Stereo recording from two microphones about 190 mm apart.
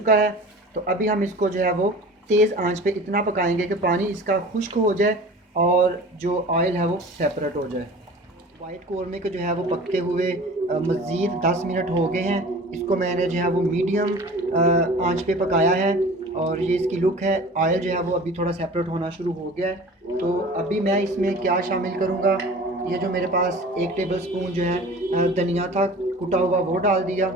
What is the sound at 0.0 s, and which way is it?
Speech, 45° right (ahead or behind).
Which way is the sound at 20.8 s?
35° right (ahead or behind).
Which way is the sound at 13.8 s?
40° right (ahead or behind).